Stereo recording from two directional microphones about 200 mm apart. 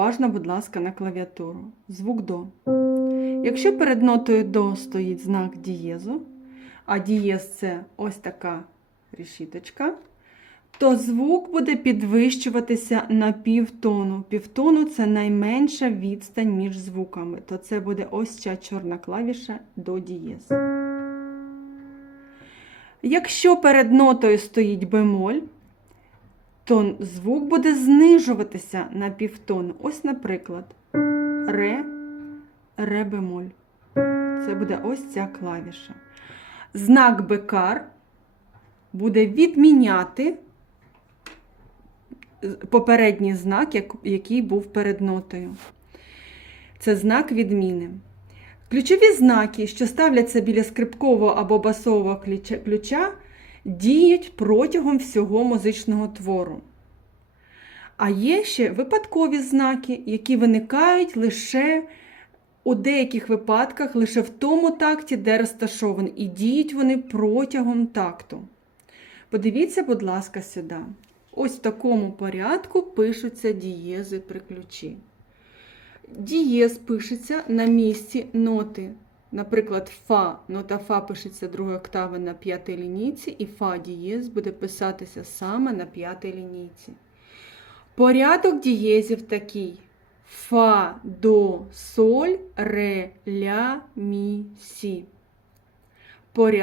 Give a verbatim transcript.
Уважно, будь ласка, на клавіатуру. Звук до. Якщо перед нотою до стоїть знак дієзу, а дієз – це ось така решіточка, то звук буде підвищуватися на півтону. Півтону – це найменша відстань між звуками. То це буде ось ця чорна клавіша до дієз. Якщо перед нотою стоїть бемоль, то звук буде знижуватися на півтону. Ось, наприклад, ре, ре бемоль. Це буде ось ця клавіша. Знак бекар буде відміняти попередній знак, який був перед нотою. Це знак відміни. Ключові знаки, що ставляться біля скрипкового або басового ключа, діють протягом всього музичного твору. А є ще випадкові знаки, які виникають лише у деяких випадках, лише в тому такті, де розташовані, і діють вони протягом такту. Подивіться, будь ласка, сюди. Ось в такому порядку пишуться дієзи при ключі. Дієз пишеться на місці ноти. Наприклад, фа, нота фа пишеться другої октави на п'ятій лінійці, і фа дієз буде писатися саме на п'ятій лінійці. Порядок дієзів такий. Фа, до, соль, ре, ля, мі, сі. Порядок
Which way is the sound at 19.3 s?
35° right (ahead or behind).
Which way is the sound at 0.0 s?
40° right (ahead or behind).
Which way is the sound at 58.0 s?
55° right (ahead or behind).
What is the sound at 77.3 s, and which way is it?
A woman's voice, 50° right (ahead or behind).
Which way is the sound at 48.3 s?
50° right (ahead or behind).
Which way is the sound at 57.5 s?
50° right (ahead or behind).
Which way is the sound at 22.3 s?
40° right (ahead or behind).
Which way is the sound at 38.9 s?
45° right (ahead or behind).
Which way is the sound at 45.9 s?
50° right (ahead or behind).